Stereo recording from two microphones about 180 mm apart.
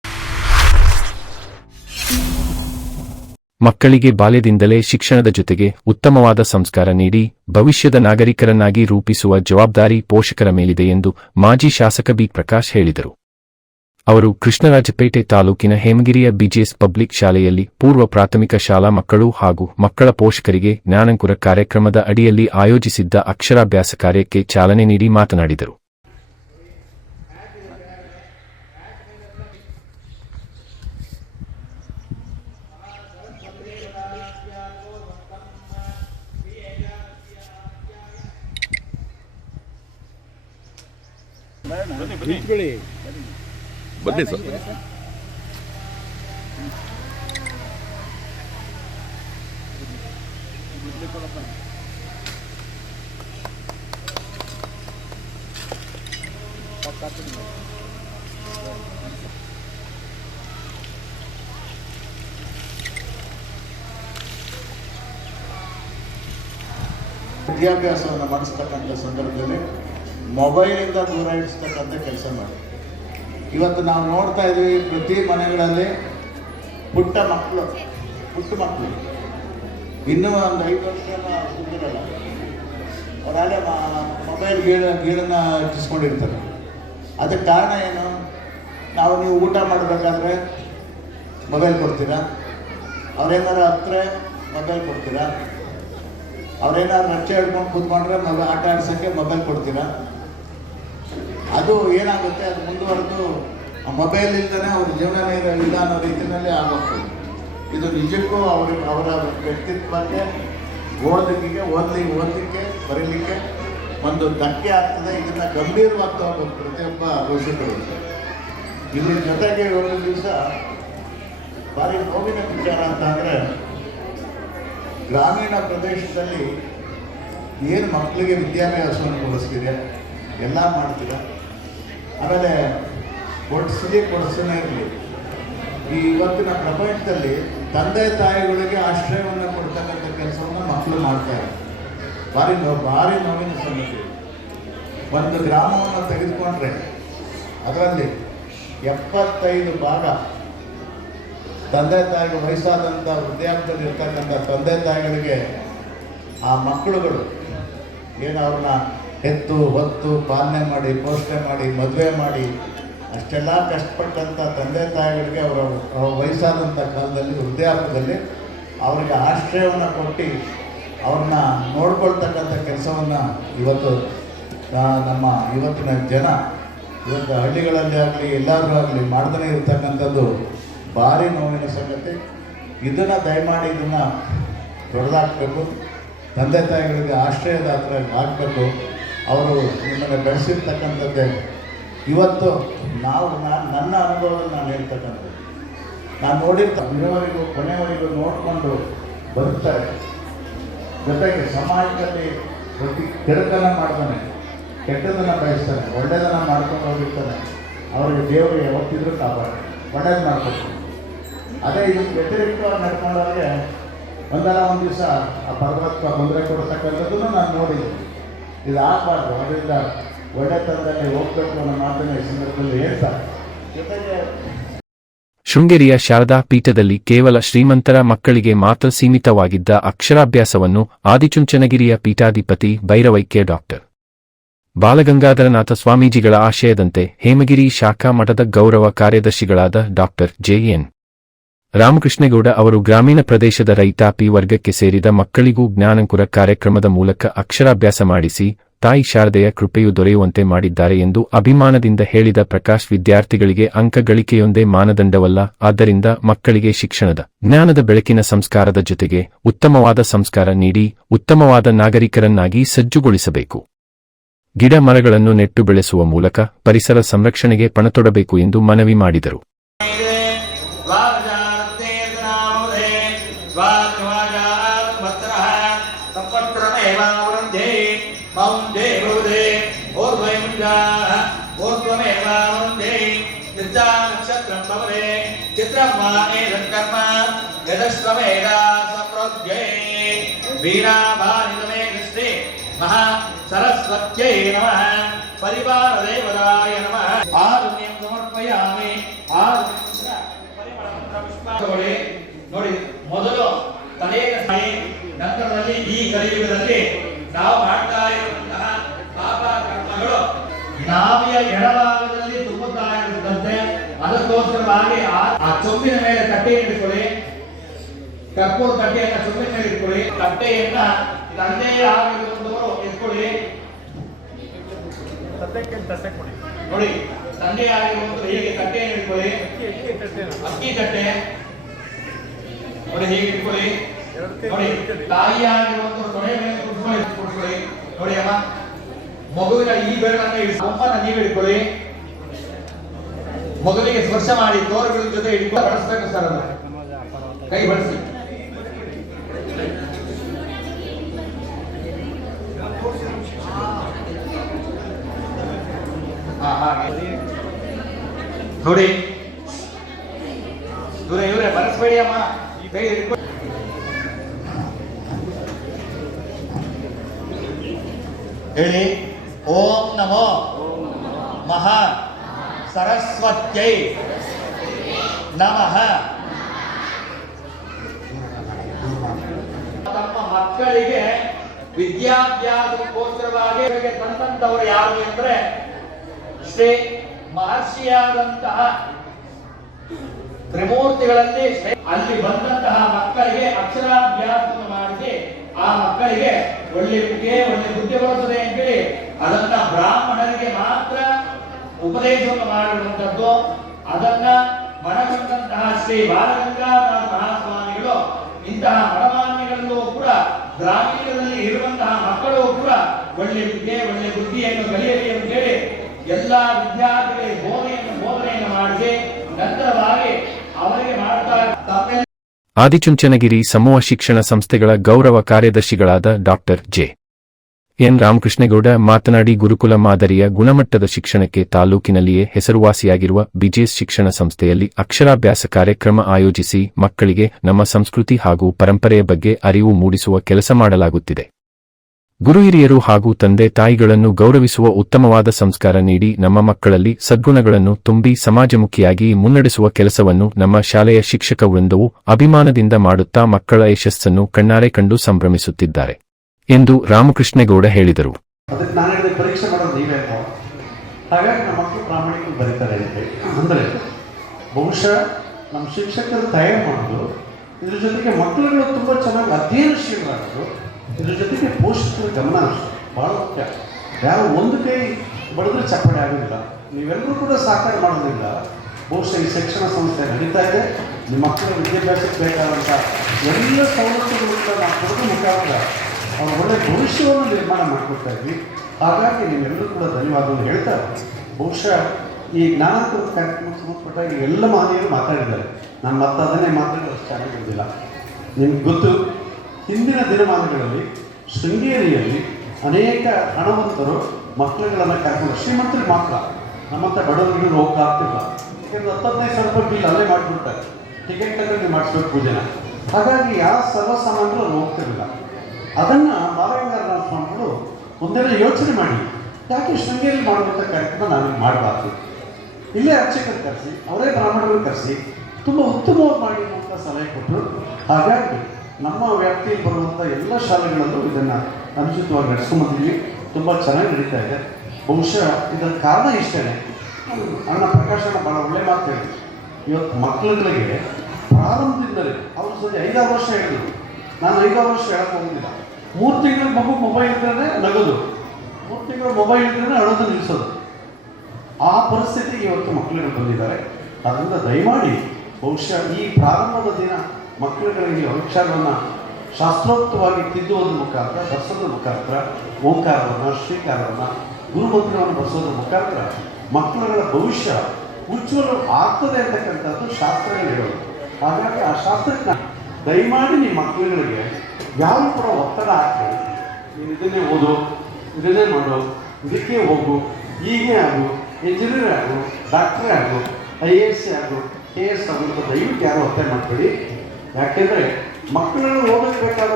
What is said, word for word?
ಮಕ್ಕಳಿಗೆ ಬಾಲ್ಯದಿಂದಲೇ ಶಿಕ್ಷಣದ ಜೊತೆಗೆ ಉತ್ತಮವಾದ ಸಂಸ್ಕಾರ ನೀಡಿ ಭವಿಷ್ಯದ ನಾಗರಿಕರನ್ನಾಗಿ ರೂಪಿಸುವ ಜವಾಬ್ದಾರಿ ಪೋಷಕರ ಮೇಲಿದೆ ಎಂದು ಮಾಜಿ ಶಾಸಕ ಬಿ ಪ್ರಕಾಶ್ ಹೇಳಿದರು. ಅವರು ಕೃಷ್ಣರಾಜಪೇಟೆ ತಾಲೂಕಿನ ಹೇಮಗಿರಿಯ ಬಿಜಿಎಸ್ ಪಬ್ಲಿಕ್ ಶಾಲೆಯಲ್ಲಿ ಪೂರ್ವ ಪ್ರಾಥಮಿಕ ಶಾಲಾ ಮಕ್ಕಳು ಹಾಗೂ ಮಕ್ಕಳ ಪೋಷಕರಿಗೆ ಜ್ಞಾನಂಕುರ ಕಾರ್ಯಕ್ರಮದ ಅಡಿಯಲ್ಲಿ ಆಯೋಜಿಸಿದ್ದ ಅಕ್ಷರಾಭ್ಯಾಸ ಕಾರ್ಯಕ್ಕೆ ಚಾಲನೆ ನೀಡಿ ಮಾತನಾಡಿದರು. ಬನ್ನಿ ಸರ್. ವಿದ್ಯಾಭ್ಯಾಸವನ್ನು ಮಾಡಿಸ್ತಕ್ಕಂಥ ಸಂದರ್ಭದಲ್ಲಿ ಮೊಬೈಲಿಂದ ದೂರ ಇಡಿಸ್ತಕ್ಕಂಥ ಕೆಲಸ ಮಾಡಿ. ಇವತ್ತು ನಾವು ನೋಡ್ತಾ ಇದ್ದೀವಿ, ಪ್ರತಿ ಮನೆಗಳಲ್ಲಿ ಪುಟ್ಟ ಮಕ್ಕಳು ಪುಟ್ಟ ಮಕ್ಕಳು ಇನ್ನೂ ಒಂದು ಐದು ವರ್ಷನ ಹುಡುಗರಲ್ಲ, ಅವರಾಗಲೇ ಮೊಬೈಲ್ ಗೀಳ ಗೀಳನ್ನು ಇಟ್ಟಿಸ್ಕೊಂಡಿರ್ತಾರೆ. ಅದಕ್ಕೆ ಕಾರಣ ಏನು? ನಾವು ನೀವು ಊಟ ಮಾಡಬೇಕಾದ್ರೆ ಮೊಬೈಲ್ ಕೊಡ್ತೀರಾ, ಅವ್ರೇನಾರು ಹತ್ತಿರ ಮೊಬೈಲ್ ಕೊಡ್ತೀರಾ, ಅವ್ರೇನಾದ್ರು ರಚ್ಚೆ ಹಿಡ್ಕೊಂಡು ಕೂತ್ಕೊಂಡ್ರೆ ಮೊಬೈಲ್ ಆಟ ಆಡ್ಸೋಕ್ಕೆ ಮೊಬೈಲ್ ಕೊಡ್ತೀರಾ. ಅದು ಏನಾಗುತ್ತೆ, ಅದು ಮುಂದುವರೆದು ಮೊಬೈಲ್ ಇಲ್ಲದೇ ಅವ್ರ ಜೀವನನೇ ಇಲ್ಲ ಅನ್ನೋ ರೀತಿಯಲ್ಲಿ ಆಗೋಗ್ತದೆ. ಇದು ನಿಜಕ್ಕೂ ಅವ್ರಿಗೆ ಅವರ ವ್ಯಕ್ತಿತ್ವಕ್ಕೆ, ಓದಲಿಕ್ಕೆ ಓದಲಿ ಓದಲಿಕ್ಕೆ ಬರೀಲಿಕ್ಕೆ ಒಂದು ಧಕ್ಕೆ ಆಗ್ತದೆ. ಇದನ್ನು ಗಂಭೀರವಾಗಿ ತಗೋಬೇಕು ಪ್ರತಿಯೊಬ್ಬ ಪೋಷಕರು. ಇದ್ರ ಜೊತೆಗೆ ಒಂದು ದಿವಸ ಭಾರಿ ನೋವಿನ ವಿಚಾರ ಅಂತ ಅಂದರೆ, ಗ್ರಾಮೀಣ ಪ್ರದೇಶದಲ್ಲಿ ಏನು ಮಕ್ಕಳಿಗೆ ವಿದ್ಯಾಭ್ಯಾಸವನ್ನು ಕೊಡಿಸ್ತಿದೆ, ಎಲ್ಲ ಮಾಡ್ತೀರ. ಆಮೇಲೆ ಕೊಡಿಸಲಿ ಕೊಡಿಸನೇ ಇರಲಿ, ಈ ಇವತ್ತಿನ ಪ್ರಪಂಚದಲ್ಲಿ ತಂದೆ ತಾಯಿಗಳಿಗೆ ಆಶ್ರಯವನ್ನು ಕೊಡ್ತಕ್ಕಂಥ ಕೆಲಸವನ್ನು ಮಕ್ಕಳು ಮಾಡ್ತಾರೆ. ಭಾರಿ ನೋವು ಭಾರಿ ನೋವಿನ ಸಂಗತಿ. ಒಂದು ಗ್ರಾಮವನ್ನು ತೆಗೆದುಕೊಂಡ್ರೆ ಅದರಲ್ಲಿ ಎಪ್ಪತ್ತೈದು ಭಾಗ ತಂದೆ ತಾಯಿಗೆ ವಯಸ್ಸಾದಂಥ ವೃದ್ಧಾಪ್ಯದಲ್ಲಿ ಇರ್ತಕ್ಕಂಥ ತಂದೆ ತಾಯಿಗಳಿಗೆ ಆ ಮಕ್ಕಳುಗಳು ಏನು ಅವ್ರನ್ನ ಹೆತ್ತು ಹೊತ್ತು ಪಾಲನೆ ಮಾಡಿ ಪೋಷಣೆ ಮಾಡಿ ಮದುವೆ ಮಾಡಿ ಅಷ್ಟೆಲ್ಲ ಕಷ್ಟಪಟ್ಟಂಥ ತಂದೆ ತಾಯಿಗಳಿಗೆ ಅವರ ವಯಸ್ಸಾದಂಥ ಕಾಲದಲ್ಲಿ ವೃದ್ಧಾಪ್ಯದಲ್ಲಿ ಅವರಿಗೆ ಆಶ್ರಯವನ್ನು ಕೊಟ್ಟು ಅವ್ರನ್ನ ನೋಡ್ಕೊಳ್ತಕ್ಕಂಥ ಕೆಲಸವನ್ನು ಇವತ್ತು ನಮ್ಮ ಇವತ್ತಿನ ಜನ ಇವತ್ತು ಹಳ್ಳಿಗಳಲ್ಲಿ ಆಗಲಿ ಎಲ್ಲಾದರೂ ಆಗಲಿ ಮಾಡ್ದೇ ಇರ್ತಕ್ಕಂಥದ್ದು ಭಾರಿ ನೋವಿನ ಸಂಗತಿ. ಇದನ್ನು ದಯಮಾಡಿ ಇದನ್ನು ತೊಡೆದಾಕಬೇಕು, ತಂದೆ ತಾಯಿಗಳಿಗೆ ಆಶ್ರಯದಾತ್ರ ಆಗಬೇಕು. ಅವರು ನಿಮ್ಮನ್ನು ಬೆಳೆಸಿರ್ತಕ್ಕಂಥದ್ದೇ. ಇವತ್ತು ನಾವು ನಾನು ನನ್ನ ಅನುಭವದಲ್ಲಿ ನಾನು ಹೇಳ್ತಕ್ಕಂಥದ್ದು ನಾನು ನೋಡಿರ್ತ ಇರೋವರೆಗೂ ಕೊನೆಯವರೆಗೂ ನೋಡಿಕೊಂಡು ಬದುಕ್ತಾರೆ. ಜೊತೆಗೆ ಸಮಾಜದಲ್ಲಿ ಪ್ರತಿ ಕೆಡುಕನ್ನು ಮಾಡ್ತಾನೆ, ಕೆಟ್ಟದನ್ನು ಬಯಸ್ತಾನೆ, ಒಳ್ಳೆಯದನ್ನು ಮಾಡ್ಕೊಂಡು ಹೋಗಿರ್ತಾನೆ. ಅವರಿಗೆ ದೇವರು ಯಾವತ್ತಿದ್ರೂ ಕಾಪಾಡಿ ಒಳ್ಳೇದು ಮಾಡ್ಕೊಡ್ತಾನೆ. ಅದೇ ಇದಕ್ಕೆ ವ್ಯತಿರಿಕ್ತವಾಗಿ ನಡ್ಕೊಂಡವ್ರಿಗೆ ಒಂದಲ್ಲ ಒಂದು ದಿವಸ ಆ ಪರಮಾತ್ಮ ತೊಂದರೆ ಕೊಡ್ತಕ್ಕಂಥದ್ದನ್ನು ನಾನು ನೋಡಿದ್ದೀನಿ. ಇದು ಆಗಬಾರ್ದು. ಅದರಿಂದ ಒಳ್ಳೆತನದಲ್ಲಿ ಹೋಗ್ಬೇಕು ಅನ್ನೋ ಮಾತನ್ನ ಈ ಸಂದರ್ಭದಲ್ಲಿ ಹೇಳ್ತಾರೆ. ಜೊತೆಗೆ ಶೃಂಗೇರಿಯ ಶಾರದಾ ಪೀಠದಲ್ಲಿ ಕೇವಲ ಶ್ರೀಮಂತರ ಮಕ್ಕಳಿಗೆ ಮಾತ್ರ ಸೀಮಿತವಾಗಿದ್ದ ಅಕ್ಷರಾಭ್ಯಾಸವನ್ನು ಆದಿಚುಂಚನಗಿರಿಯ ಪೀಠಾಧಿಪತಿ ಭೈರವೈಕ್ಯ ಡಾಕ್ಟರ್ ಬಾಲಗಂಗಾಧರನಾಥ ಸ್ವಾಮೀಜಿಗಳ ಆಶಯದಂತೆ ಹೇಮಗಿರಿ ಶಾಖಾ ಮಠದ ಗೌರವ ಕಾರ್ಯದರ್ಶಿಗಳಾದ ಡಾಕ್ಟರ್ ಜೆ ಎನ್ ರಾಮಕೃಷ್ಣೇಗೌಡ ಅವರು ಗ್ರಾಮೀಣ ಪ್ರದೇಶದ ರೈತಾಪಿ ವರ್ಗಕ್ಕೆ ಸೇರಿದ ಮಕ್ಕಳಿಗೂ ಜ್ಞಾನಂಕುರ ಕಾರ್ಯಕ್ರಮದ ಮೂಲಕ ಅಕ್ಷರಾಭ್ಯಾಸ ಮಾಡಿಸಿ ತಾಯಿ ಶಾರದೆಯ ಕೃಪೆಯು ದೊರೆಯುವಂತೆ ಮಾಡಿದ್ದಾರೆ ಎಂದು ಅಭಿಮಾನದಿಂದ ಹೇಳಿದ ಪ್ರಕಾಶ್, ವಿದ್ಯಾರ್ಥಿಗಳಿಗೆ ಅಂಕ ಗಳಿಕೆಯೊಂದೇ ಮಾನದಂಡವಲ್ಲ, ಆದ್ದರಿಂದ ಮಕ್ಕಳಿಗೆ ಶಿಕ್ಷಣದ ಜ್ಞಾನದ ಬೆಳಕಿನ ಸಂಸ್ಕಾರದ ಜೊತೆಗೆ ಉತ್ತಮವಾದ ಸಂಸ್ಕಾರ ನೀಡಿ ಉತ್ತಮವಾದ ನಾಗರಿಕರನ್ನಾಗಿ ಸಜ್ಜುಗೊಳಿಸಬೇಕು. ಗಿಡ ಮರಗಳನ್ನು ನೆಟ್ಟು ಬೆಳೆಸುವ ಮೂಲಕ ಪರಿಸರ ಸಂರಕ್ಷಣೆಗೆ ಪಣತೊಡಬೇಕು ಎಂದು ಮನವಿ ಮಾಡಿದರು. ಮಹಾ ಸರಸ್ವತ್ಯೈ ನಮಃ ಪರಿವಾರ ದೇವರಾಯ ನಮಃ. ಆರುಣ್ಯಂ ಸಮರ್ಪಯಾಮಿ. ಆರು ನೋಡಿ, ಮೊದಲು ತಲೆಯನ್ನು ನಂತರದಲ್ಲಿ ಈ ಕಲಿಯುಗದಲ್ಲಿ ನಾವು ಮಾಡ್ತಾ ಇರುವಂತಹ ಪಾಪ ಕರ್ಮಗಳು ನಾಭಿಯ ಎಡಭಾಗದಲ್ಲಿ ತುಂಬುತ್ತಾ ಇರುತ್ತಂತೆ. ಅದಕ್ಕೋಸ್ಕರವಾಗಿ ಆ ಚೊಂಬಿನ ಮೇಲೆ ತಟ್ಟೆಯನ್ನು ಇಟ್ಕೊಳ್ಳಿ, ಕರ್ಪೂರ ತಟ್ಟೆಯನ್ನ ಚೊಂಬಿನ ಮೇಲೆ ಇಟ್ಕೊಳ್ಳಿ. ತಟ್ಟೆಯನ್ನ ತಂದೆಯ ಆಗಿರುವಂತವರು ಇಟ್ಕೊಳ್ಳಿ. ನೋಡಿ, ತಂದೆ ಆಗಿರುವಂತರು ಹೀಗೆ ತಟ್ಟೆಯನ್ನು ಇಟ್ಕೊಳ್ಳಿ. ಅಕ್ಕಿ ತಟ್ಟೆ ನೋಡಿ ಹೀಗೆ ಇಟ್ಕೊಳ್ಳಿ. ನೋಡಿ, ತಾಯಿ ಆಗಿರುವಂತರು ತೊಡೆ ಮೇಲೆ ಕುತ್ಕೊಳ್ಳಿ ಕುತ್ಕೊಳ್ಳಿ ನೋಡಿ ಅಮ್ಮ. ಮಗುವಿನ ಈ ಬೆರಳನ್ನ ಅಮ್ಮನ ನೀವು ಇಟ್ಕೊಳ್ಳಿ. ಮಗುವಿಗೆ ಸ್ಪರ್ಶ ಮಾಡಿ ತೋರುಗಳ ಜೊತೆ ಇಟ್ಕೊಂಡು ಬಳಸಬೇಕು ಸರ್. ಅಲ್ಲ ಕೈ ಬಳಸಿ. ನೋಡಿ ದೂರ ಇವರೇ ಬಳಸಬೇಡಿ ಅಮ್ಮ. ಕೈ ಇಟ್ಕೊಳ್ಳಿ. ಹೇಳಿ, ಓಂ ನಮೋ ಮಹಾ ಸರಸ್ವತ್ಯೈ ನಮಃ. ತಮ್ಮ ಮಕ್ಕಳಿಗೆ ವಿದ್ಯಾಭ್ಯಾಸಕ್ಕೋಸ್ಕರವಾಗಿ ತಂದಂತವರು ಯಾರು ಅಂದ್ರೆ ಶ್ರೀ ಮಹರ್ಷಿಯಾದಂತಹ ತ್ರಿಮೂರ್ತಿಗಳಲ್ಲಿ ಅಲ್ಲಿ ಬಂದಂತಹ ಮಕ್ಕಳಿಗೆ ಅಕ್ಷರಾಭ್ಯಾಸವನ್ನು ಮಾಡಿಸಿ ಆ ಮಕ್ಕಳಿಗೆ ಒಳ್ಳೆ ವಿದ್ಯೆ ಒಳ್ಳೆ ಬುದ್ಧಿ ಬರುತ್ತದೆ ಅಂತೇಳಿ ಅದನ್ನ ಬ್ರಾಹ್ಮಣರಿಗೆ ಮಾತ್ರ ಉಪದೇಶವನ್ನು ಮಾಡಿರುವಂತದ್ದು. ಅದನ್ನ ಮನಗಂಡಂತಹ ಶ್ರೀ ಬಾಲಗಂಗಾಧರ ಮಹಾಸ್ವಾಮಿಗಳು ಇಂತಹ ಮಠಮಾನ್ಯಗಳಲ್ಲೂ ಕೂಡ ಗ್ರಾಮೀಣದಲ್ಲಿ ಇರುವಂತಹ ಮಕ್ಕಳು ಕೂಡ ಒಳ್ಳೆ ವಿದ್ಯೆ ಒಳ್ಳೆ ಬುದ್ಧಿಯನ್ನು ಕಲಿಯಲಿ ಅಂತೇಳಿ ಎಲ್ಲಾ ವಿದ್ಯಾರ್ಥಿಗಳಿಗೆ ಬೋಧನೆಯನ್ನು ಬೋಧನೆಯನ್ನು ಮಾಡಿಸಿ ನಂತರವಾಗಿ ಅವರಿಗೆ ಮಾಡ್ತಾ ತಮ್ಮ ಆದಿಚುಂಚನಗಿರಿ ಸಮೂಹ ಶಿಕ್ಷಣ ಸಂಸ್ಥೆಗಳ ಗೌರವ ಕಾರ್ಯದರ್ಶಿಗಳಾದ ಡಾಕ್ಟರ್ ಜೆ ಎನ್ ರಾಮಕೃಷ್ಣೇಗೌಡ ಮಾತನಾಡಿ, ಗುರುಕುಲ ಮಾದರಿಯ ಗುಣಮಟ್ಟದ ಶಿಕ್ಷಣಕ್ಕೆ ತಾಲೂಕಿನಲ್ಲಿಯೇ ಹೆಸರುವಾಸಿಯಾಗಿರುವ ಬಿಜೆಎಸ್ ಶಿಕ್ಷಣ ಸಂಸ್ಥೆಯಲ್ಲಿ ಅಕ್ಷರಾಭ್ಯಾಸ ಕಾರ್ಯಕ್ರಮ ಆಯೋಜಿಸಿ ಮಕ್ಕಳಿಗೆ ನಮ್ಮ ಸಂಸ್ಕೃತಿ ಹಾಗೂ ಪರಂಪರೆಯ ಬಗ್ಗೆ ಅರಿವು ಮೂಡಿಸುವ ಕೆಲಸ ಮಾಡಲಾಗುತ್ತಿದೆ. ಗುರು ಹಿರಿಯರು ಹಾಗೂ ತಂದೆ ತಾಯಿಗಳನ್ನು ಗೌರವಿಸುವ ಉತ್ತಮವಾದ ಸಂಸ್ಕಾರ ನೀಡಿ ನಮ್ಮ ಮಕ್ಕಳಲ್ಲಿ ಸದ್ಗುಣಗಳನ್ನು ತುಂಬಿ ಸಮಾಜಮುಖಿಯಾಗಿ ಮುನ್ನಡೆಸುವ ಕೆಲಸವನ್ನು ನಮ್ಮ ಶಾಲೆಯ ಶಿಕ್ಷಕ ವೃಂದವು ಅಭಿಮಾನದಿಂದ ಮಾಡುತ್ತಾ ಮಕ್ಕಳ ಯಶಸ್ಸನ್ನು ಕಣ್ಣಾರೆ ಕಂಡು ಸಂಭ್ರಮಿಸುತ್ತಿದ್ದಾರೆ ಎಂದು ರಾಮಕೃಷ್ಣೇಗೌಡ ಹೇಳಿದರು. ಪರೀಕ್ಷೆ ಮಾಡೋದು ನೀವೇನೋ, ಹಾಗಾಗಿ ನಮ್ಮ ಮಕ್ಕಳು ಪ್ರಾಮಾಣಿಕರು ಬರೀತಾರೆ ಅಂದರೆ ಬಹುಶಃ ನಮ್ಮ ಶಿಕ್ಷಕರು ತಯಾರು ಮಾಡೋದು, ಇದ್ರ ಜೊತೆಗೆ ಮಕ್ಕಳುಗಳು ತುಂಬ ಚೆನ್ನಾಗಿ ಅಧ್ಯಯನಶೀಲರಾಗೋದು, ಇದ್ರ ಜೊತೆಗೆ ಪೋಷಕರ ಗಮನ ಭಾಳ ಮುಖ್ಯ. ಯಾವ ಒಂದು ಕೈ ಬಡಿದ್ರೆ ಚಪ್ಪಡಿ ಆಗೋದಿಲ್ಲ. ನೀವೆಲ್ಲರೂ ಕೂಡ ಸಹಕಾರ ಮಾಡೋದ್ರಿಂದ ಬಹುಶಃ ಈ ಶಿಕ್ಷಣ ಸಂಸ್ಥೆ ನಡೀತಾ ಇದೆ. ನಿಮ್ಮ ಮಕ್ಕಳ ವಿದ್ಯಾಭ್ಯಾಸಕ್ಕೆ ಬೇಕಾದಂಥ ಎಲ್ಲ ಸವಲತ್ತುಗಳಿಂದ ನಾವು ಕೊಡೋದ್ರ ಮುಖಾಂತರ ಅವ್ರ ಒಳ್ಳೆಯ ಭವಿಷ್ಯವನ್ನು ನಿರ್ಮಾಣ ಮಾಡಿಕೊಡ್ತಾ ಇದ್ವಿ. ಹಾಗಾಗಿ ನೀವೆಲ್ಲರೂ ಕೂಡ ಧನ್ಯವಾದವನ್ನು ಹೇಳ್ತಾ, ಬಹುಶಃ ಈ ಜ್ಞಾನಾಂತರ ಕಾರ್ಯಕ್ರಮಕ್ಕೆ ಸಂಬಂಧಪಟ್ಟಾಗ ಎಲ್ಲ ಮಹನೀಯರು ಮಾತಾಡಿದ್ದಾರೆ. ನಾನು ಮತ್ತೆ ಅದನ್ನೇ ಮಾತಾಡೋದು ಅಷ್ಟು ಚೆನ್ನಾಗಿರೋದಿಲ್ಲ. ನಿಮ್ಗೆ ಗೊತ್ತು, ಹಿಂದಿನ ದಿನಮಾನಗಳಲ್ಲಿ ಶೃಂಗೇರಿಯಲ್ಲಿ ಅನೇಕ ಹಣವಂತರು ಮಕ್ಕಳುಗಳನ್ನು ಕರ್ಕೊಂಡು, ಶ್ರೀಮಂತರಿಗೆ ಮಾತ್ರ, ನಮ್ಮಂಥ ಬಡವರಿಗೆ ಹೋಗ್ತಾ ಆಗ್ತಿಲ್ಲ. ಯಾಕೆಂದ್ರೆ ಹತ್ತದೈದು ಸಾವಿರ ರೂಪಾಯಿ ಬಿಲ್ ಅಲ್ಲೇ ಮಾಡಿಬಿಡ್ತಾರೆ, ಟಿಕೆಟ್ ತಗೊಂಡು ಮಾಡಿಸ್ಬೇಕು ಪೂಜೆನ. ಹಾಗಾಗಿ ಯಾವ ಸರ್ವಸಾಮಾನ್ಯರು ಅವ್ರು ಹೋಗ್ತಿರಲಿಲ್ಲ. ಅದನ್ನು ಬಾಲಗಂಗಾಧರ ಸ್ವಾಮಿಗಳು ಒಂದೆರಡು ಯೋಚನೆ ಮಾಡಿ, ಯಾಕೆ ಶೃಂಗೇರಿಯಲ್ಲಿ ಮಾಡುವಂಥ ಕಾರ್ಯಕ್ರಮ ನಾವೀಗ ಮಾಡಬಾರ್ದು, ಇಲ್ಲೇ ಅರ್ಚಕರು ಕರೆಸಿ ಅವರೇ ಬ್ರಾಹ್ಮಣರು ಕರೆಸಿ ತುಂಬ ಉತ್ತಮವಾಗಿ ಮಾಡಿ ಅಂತ ಸಲಹೆ ಕೊಟ್ಟರು. ಹಾಗಾಗಿ ನಮ್ಮ ವ್ಯಾಪ್ತಿಯಲ್ಲಿ ಬರುವಂಥ ಎಲ್ಲ ಶಾಲೆಗಳಲ್ಲೂ ಇದನ್ನು ಅನುಚಿತವಾಗಿ ನಡೆಸ್ಕೊಂಬಂದಿದ್ವಿ. ತುಂಬ ಚೆನ್ನಾಗಿ ನಡೀತಾ ಇದೆ. ಬಹುಶಃ ಇದರ ಕಾರಣ ಇಷ್ಟೇ, ಅಣ್ಣ ಪ್ರಕಾಶನ ಭಾಳ ಒಳ್ಳೆ ಮಾತು ಹೇಳಿ, ಇವತ್ತು ಮಕ್ಕಳುಗಳಿಗೆ ಪ್ರಾರಂಭದಿಂದಲೇ ಅವ್ರ ಜೊತೆ ಐದಾರು ವರ್ಷ ಹೇಳಿದ್ರು. ನಾನು ಐದಾರು ವರ್ಷ ಹೇಳಕ್ಕೆ ಹೋಗೋದಿಲ್ಲ. ಮೂರು ತಿಂಗಳ ಮಗು ಮೊಬೈಲ್ ಇದ್ರೇ ನಗೋದು, ಮೂರು ತಿಂಗಳು ಮೊಬೈಲ್ ಇದ್ರೇ ಅಳೋದು ನಿಲ್ಲಿಸೋದು, ಆ ಪರಿಸ್ಥಿತಿಗೆ ಇವತ್ತು ಮಕ್ಕಳುಗಳು ಬಂದಿದ್ದಾರೆ. ಅದರಿಂದ ದಯಮಾಡಿ ಬಹುಶಃ ಈ ಪ್ರಾರಂಭದ ದಿನ ಮಕ್ಕಳುಗಳಿಗೆ ಅಕ್ಷರವನ್ನು ಶಾಸ್ತ್ರೋಕ್ತವಾಗಿ ತಿದ್ದುವುದರ ಮುಖಾಂತರ, ಬರೆಸೋದ್ರ ಮುಖಾಂತರ, ಓಂಕಾರವನ್ನು, ಶ್ರೀಕಾರವನ್ನು, ಗುರುಮಂತ್ರವನ್ನು ಬರೆಸೋದ್ರ ಮುಖಾಂತರ ಮಕ್ಕಳುಗಳ ಭವಿಷ್ಯ ಉಜ್ವಲ ಆಗ್ತದೆ ಅಂತಕ್ಕಂಥದ್ದು ಶಾಸ್ತ್ರಗಳು ಹೇಳೋದು. ಹಾಗಾಗಿ ಆ ಶಾಸ್ತ್ರಕ್ಕೆ ದಯಮಾಡಿ ನಿಮ್ಮ ಮಕ್ಕಳುಗಳಿಗೆ ಯಾರು ಕೂಡ ಒತ್ತಡ ಹಾಕ್ತಾರೆ. ನೀನು ಇದನ್ನೇ ಓದು, ಇದನ್ನೇ ಮಾಡು, ಇದಕ್ಕೆ ಹೋಗು, ಹೀಗೆ ಆಗು, ಇಂಜಿನಿಯರ್ ಆಗು, ಡಾಕ್ಟ್ರೇ ಆಗು, ಐ ಎ ಎಸ್ ಆಗು, ಕೆ ಎಸ್ ಆಗು ಅಂತ ದಯವಿಟ್ಟು ಯಾರು ಒತ್ತಾಯ ಮಾಡಬೇಡಿ. ಯಾಕೆಂದರೆ ಮಕ್ಕಳನ್ನು ಓದಬೇಕಾದ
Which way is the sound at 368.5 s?
45° left (ahead or behind).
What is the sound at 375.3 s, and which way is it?
Speech, 45° left (ahead or behind).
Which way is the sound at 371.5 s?
40° left (ahead or behind).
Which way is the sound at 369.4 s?
45° left (ahead or behind).